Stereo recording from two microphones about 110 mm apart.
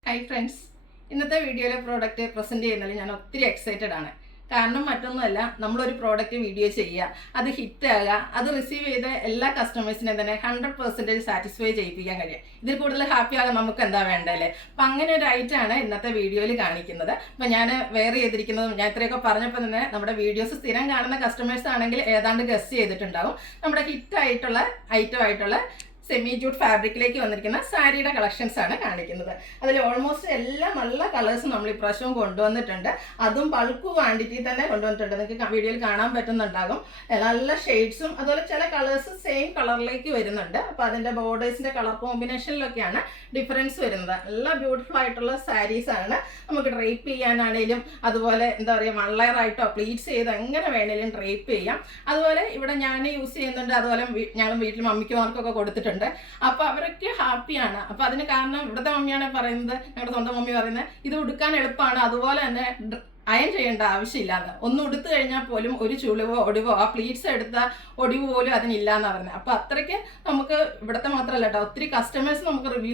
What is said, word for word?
Hi friends, ഇന്നത്തെ വീഡിയോയിലെ product present ചെയ്യുന്നതിൽ ഞാൻ ഒത്തിരി എക്സൈറ്റഡ് ആണ്. കാരണം മറ്റൊന്നുമല്ല, നമ്മളൊരു പ്രോഡക്റ്റ് വീഡിയോ ചെയ്യുക, അത് ഹിറ്റ് ആകുക, അത് റിസീവ് ചെയ്ത എല്ലാ കസ്റ്റമേഴ്സിനെ തന്നെ ഹൺഡ്രഡ് പെർസെൻറ്റേജ് സാറ്റിസ്ഫൈ ചെയ്യിപ്പിക്കാൻ കഴിയും. ഇതിൽ കൂടുതൽ ഹാപ്പി ആകാൻ നമുക്ക് എന്താ വേണ്ടല്ലേ? അപ്പം അങ്ങനെ ഒരു ഐറ്റമാണ് ഇന്നത്തെ വീഡിയോയിൽ കാണിക്കുന്നത്. അപ്പം ഞാൻ വെയർ ചെയ്തിരിക്കുന്നതും ഞാൻ ഇത്രയൊക്കെ പറഞ്ഞപ്പോൾ തന്നെ നമ്മുടെ വീഡിയോസ് സ്ഥിരം കാണുന്ന കസ്റ്റമേഴ്സ് ആണെങ്കിൽ ഏതാണ്ട് ഗസ് ചെയ്തിട്ടുണ്ടാവും. നമ്മുടെ ഹിറ്റ് ആയിട്ടുള്ള ഐറ്റം ആയിട്ടുള്ള സെമി ജൂട്ട് ഫാബ്രിക്കിലേക്ക് വന്നിരിക്കുന്ന സാരിയുടെ കളക്ഷൻസ് ആണ് കാണിക്കുന്നത്. അതിൽ ഓൾമോസ്റ്റ് എല്ലാ നല്ല കളേഴ്സും നമ്മൾ ഇപ്രാവശ്യവും കൊണ്ടുവന്നിട്ടുണ്ട്. അതും ബൾക്ക് ക്വാണ്ടിറ്റി തന്നെ കൊണ്ടുവന്നിട്ടുണ്ട്. നിങ്ങൾക്ക് വീഡിയോയിൽ കാണാൻ പറ്റുന്നുണ്ടാകും. നല്ല ഷെയ്ഡ്സും അതുപോലെ ചില കളേഴ്സ് സെയിം കളറിലേക്ക് വരുന്നുണ്ട്. അപ്പോൾ അതിൻ്റെ ബോർഡേഴ്സിൻ്റെ കളർ കോമ്പിനേഷനിലൊക്കെയാണ് ഡിഫറൻസ് വരുന്നത്. നല്ല ബ്യൂട്ടിഫുൾ ആയിട്ടുള്ള സാരീസാണ്. നമുക്ക് ഡ്രേപ്പ് ചെയ്യാനാണേലും അതുപോലെ എന്താ പറയുക വൺ ലെയർ ആയിട്ടോ പ്ലീറ്റ്സ് ചെയ്ത് എങ്ങനെ വേണേലും ഡ്രേപ്പ് ചെയ്യാം. അതുപോലെ ഇവിടെ ഞാൻ യൂസ് ചെയ്യുന്നുണ്ട്. അതുപോലെ ഞങ്ങൾ വീട്ടിൽ മമ്മിക്കുമാർക്കൊക്കെ കൊടുത്തിട്ടുണ്ട്. അപ്പോൾ അവരൊക്കെ ഹാപ്പിയാണ്. അപ്പോൾ അതിന് കാരണം ഇവിടുത്തെ മമ്മിയാണ് പറയുന്നത്, ഞങ്ങളുടെ സ്വന്തം മമ്മി പറയുന്നത്, ഇത് ഉടുക്കാൻ എളുപ്പമാണ്, അതുപോലെ തന്നെ അയൺ ചെയ്യേണ്ട ആവശ്യമില്ലാന്ന്. ഒന്ന് ഉടുത്തു കഴിഞ്ഞാൽ പോലും ഒരു ചുളിവോ ഒടിവോ ആ പ്ലീറ്റ്സ് എടുത്ത ഒടിവ് പോലും അതിനില്ലാന്ന് പറയുന്നത്. അപ്പോൾ അത്രയ്ക്ക് നമുക്ക് ഇവിടുത്തെ മാത്രമല്ല കേട്ടോ, ഒത്തിരി കസ്റ്റമേഴ്സ് നമുക്ക് റിവ്യൂ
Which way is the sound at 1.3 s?
45° left (ahead or behind).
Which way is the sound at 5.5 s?
50° left (ahead or behind).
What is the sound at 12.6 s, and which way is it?
Speech, 50° left (ahead or behind).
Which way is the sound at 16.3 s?
50° left (ahead or behind).